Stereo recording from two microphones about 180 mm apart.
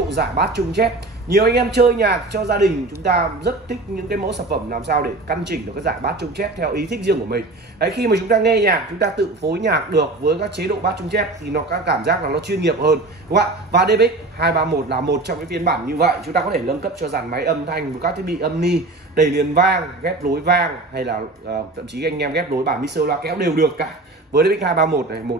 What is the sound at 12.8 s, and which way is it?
A man's voice, 70° right (ahead or behind).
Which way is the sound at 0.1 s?
65° right (ahead or behind).